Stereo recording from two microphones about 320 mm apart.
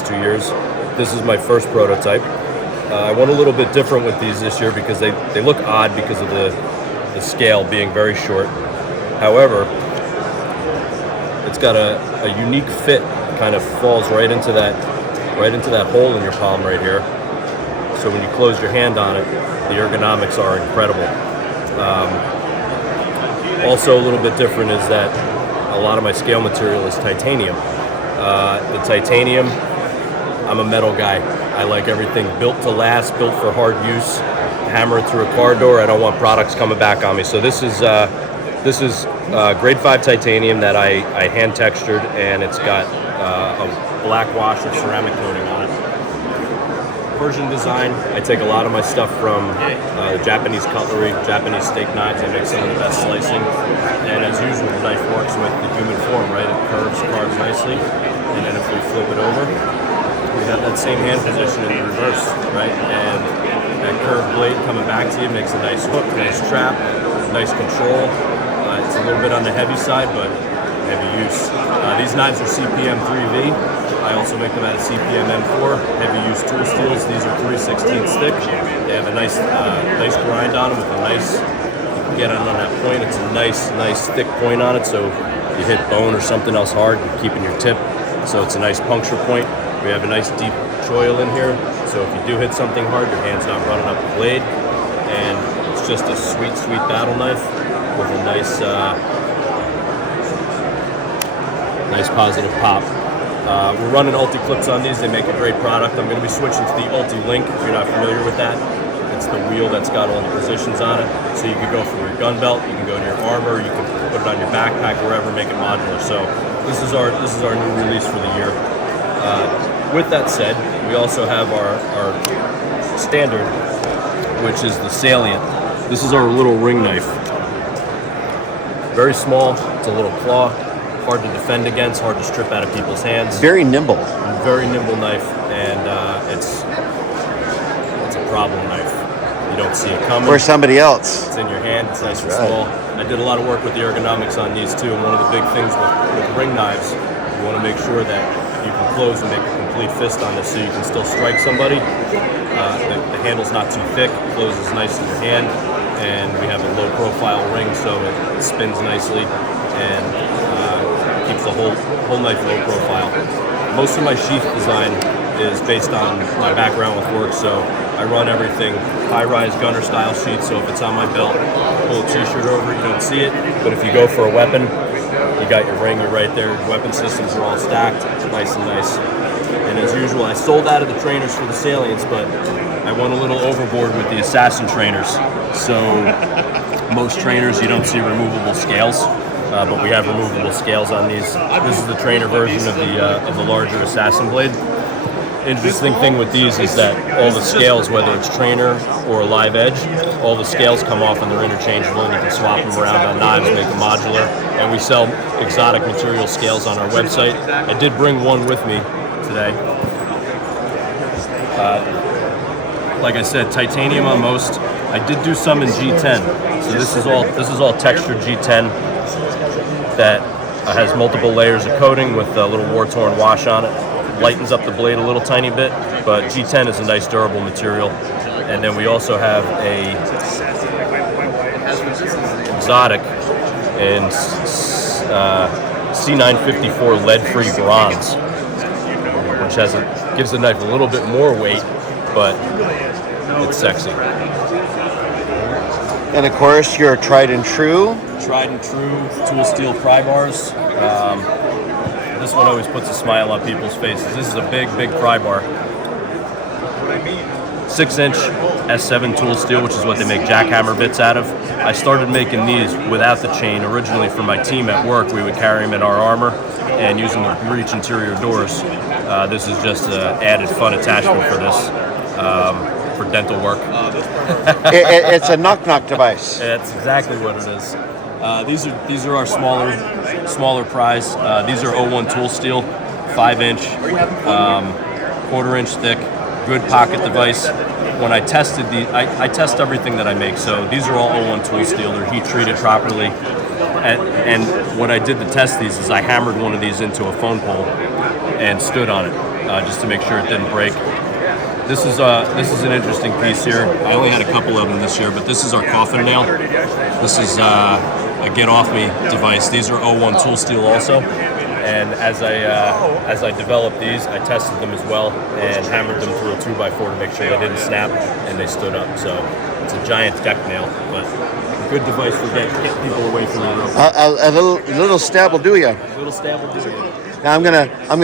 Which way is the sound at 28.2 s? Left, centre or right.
Centre.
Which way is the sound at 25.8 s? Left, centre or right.
Centre.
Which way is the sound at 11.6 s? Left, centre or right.
Centre.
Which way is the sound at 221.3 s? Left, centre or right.
Centre.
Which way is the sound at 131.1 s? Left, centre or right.
Centre.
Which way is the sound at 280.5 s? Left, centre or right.
Centre.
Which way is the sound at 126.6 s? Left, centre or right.
Centre.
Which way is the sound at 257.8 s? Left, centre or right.
Centre.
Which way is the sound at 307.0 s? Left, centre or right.
Centre.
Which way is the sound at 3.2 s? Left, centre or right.
Centre.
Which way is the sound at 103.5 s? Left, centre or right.
Centre.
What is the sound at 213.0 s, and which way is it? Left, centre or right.
Speech, centre.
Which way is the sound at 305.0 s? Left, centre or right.
Centre.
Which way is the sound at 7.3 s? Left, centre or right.
Centre.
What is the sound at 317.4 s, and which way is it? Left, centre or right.
Speech, centre.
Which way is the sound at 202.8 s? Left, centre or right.
Centre.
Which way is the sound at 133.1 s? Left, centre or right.
Centre.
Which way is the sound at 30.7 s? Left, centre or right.
Centre.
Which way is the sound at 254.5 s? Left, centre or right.
Centre.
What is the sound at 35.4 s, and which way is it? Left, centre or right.
Speech, centre.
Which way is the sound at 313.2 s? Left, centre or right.
Centre.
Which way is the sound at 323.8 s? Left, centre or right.
Centre.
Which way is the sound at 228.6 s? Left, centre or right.
Centre.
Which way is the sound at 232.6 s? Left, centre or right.
Centre.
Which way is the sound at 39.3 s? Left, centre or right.
Centre.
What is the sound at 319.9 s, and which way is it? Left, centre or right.
Speech, centre.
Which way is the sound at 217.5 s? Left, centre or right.
Centre.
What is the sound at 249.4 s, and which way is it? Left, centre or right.
Speech, left.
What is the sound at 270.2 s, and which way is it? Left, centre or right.
A man's voice, centre.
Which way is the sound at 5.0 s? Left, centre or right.
Centre.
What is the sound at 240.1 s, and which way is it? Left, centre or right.
Speech, centre.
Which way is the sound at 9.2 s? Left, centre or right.
Centre.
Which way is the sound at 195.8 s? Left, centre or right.
Centre.